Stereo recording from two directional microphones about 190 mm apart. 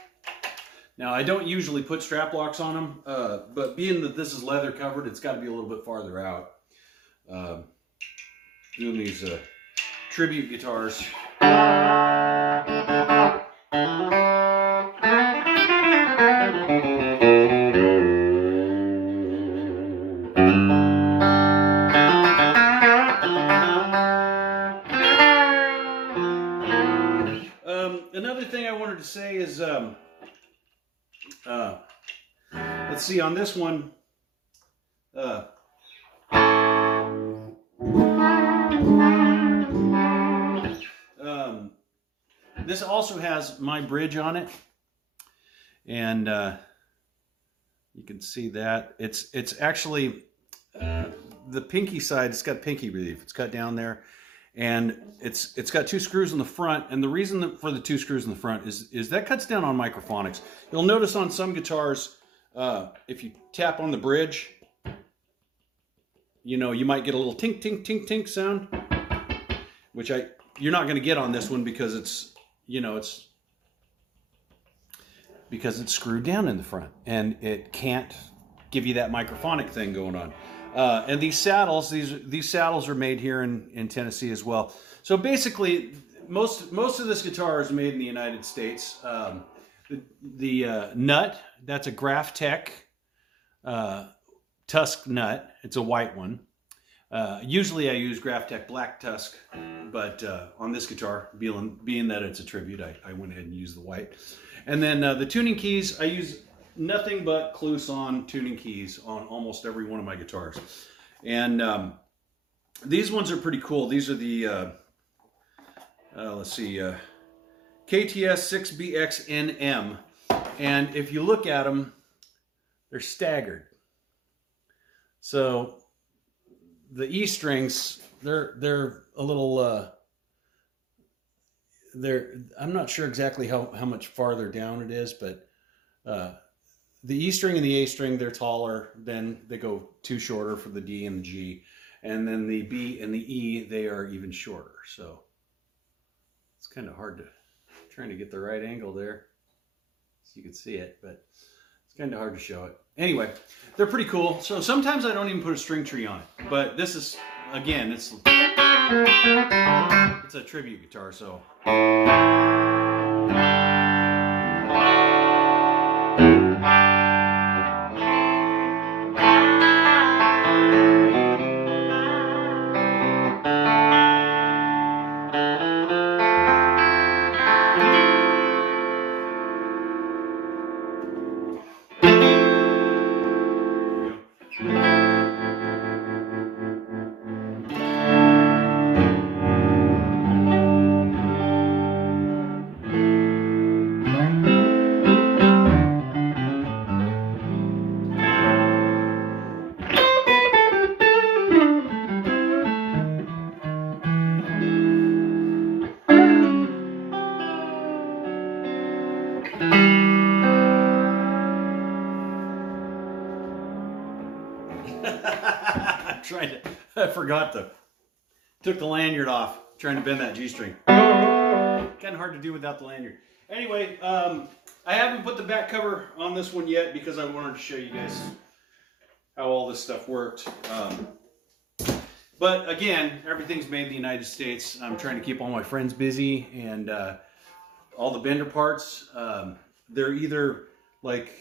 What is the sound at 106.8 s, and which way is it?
Speech, 20° left (ahead or behind).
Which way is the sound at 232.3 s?
Centre (ahead or behind).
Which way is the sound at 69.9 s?
Centre (ahead or behind).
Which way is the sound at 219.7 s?
5° right (ahead or behind).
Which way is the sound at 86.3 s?
10° right (ahead or behind).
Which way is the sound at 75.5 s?
5° right (ahead or behind).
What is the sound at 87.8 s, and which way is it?
Speech, 10° right (ahead or behind).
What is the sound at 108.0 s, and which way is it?
Speech, 10° right (ahead or behind).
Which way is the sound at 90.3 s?
Centre (ahead or behind).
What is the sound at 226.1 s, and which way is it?
Speech, 5° right (ahead or behind).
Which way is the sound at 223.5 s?
5° left (ahead or behind).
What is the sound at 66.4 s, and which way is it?
Speech, 5° right (ahead or behind).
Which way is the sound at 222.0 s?
10° right (ahead or behind).